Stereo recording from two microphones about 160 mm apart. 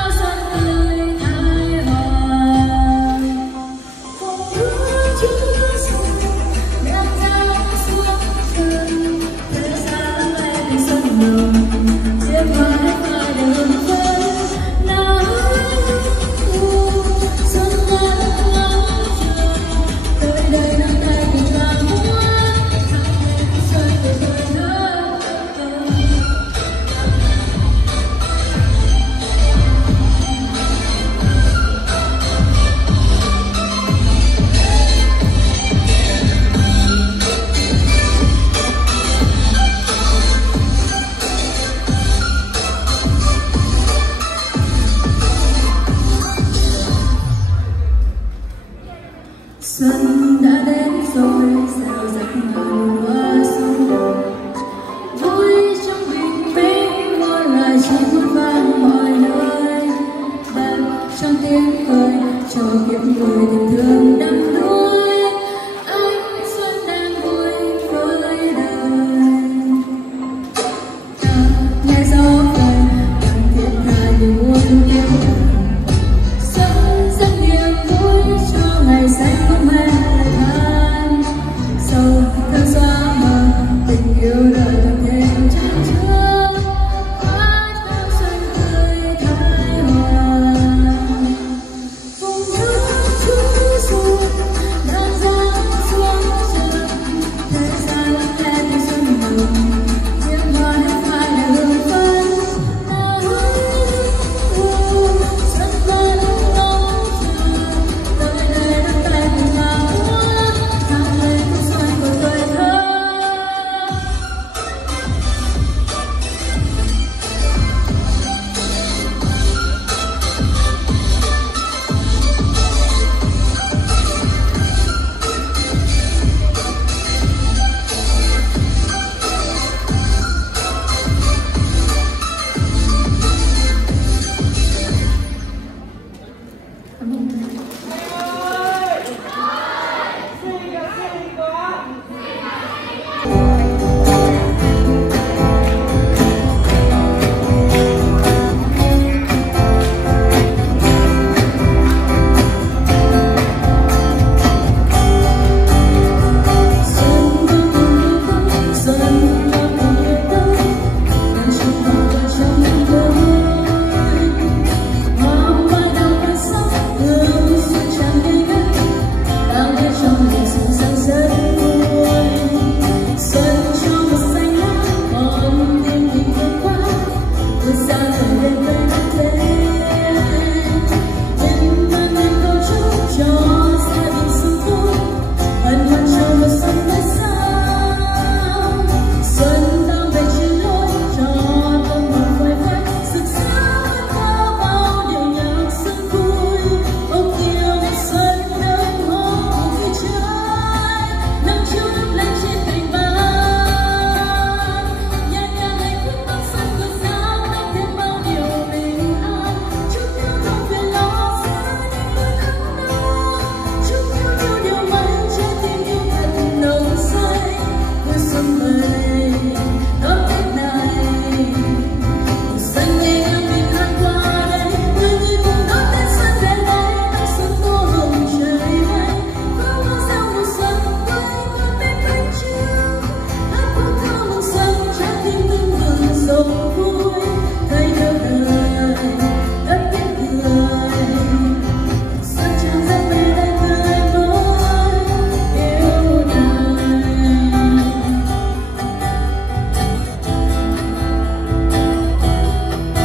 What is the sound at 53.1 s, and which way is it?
Music, 20° right (ahead or behind).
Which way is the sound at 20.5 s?
70° right (ahead or behind).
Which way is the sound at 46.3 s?
20° right (ahead or behind).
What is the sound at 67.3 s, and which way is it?
Music, 25° right (ahead or behind).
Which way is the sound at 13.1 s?
40° right (ahead or behind).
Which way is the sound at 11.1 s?
10° right (ahead or behind).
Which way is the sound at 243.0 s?
15° right (ahead or behind).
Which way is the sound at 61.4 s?
Centre (ahead or behind).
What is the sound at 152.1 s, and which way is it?
Music, 15° right (ahead or behind).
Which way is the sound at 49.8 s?
20° right (ahead or behind).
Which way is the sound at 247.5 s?
5° left (ahead or behind).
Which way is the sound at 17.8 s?
85° right.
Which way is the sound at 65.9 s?
80° right.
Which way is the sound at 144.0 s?
15° right (ahead or behind).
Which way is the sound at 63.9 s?
20° right (ahead or behind).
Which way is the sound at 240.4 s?
15° right (ahead or behind).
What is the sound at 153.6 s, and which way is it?
Music, 15° right (ahead or behind).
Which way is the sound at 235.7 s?
15° right (ahead or behind).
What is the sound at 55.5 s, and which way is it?
Music, 20° right (ahead or behind).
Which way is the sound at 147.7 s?
20° right (ahead or behind).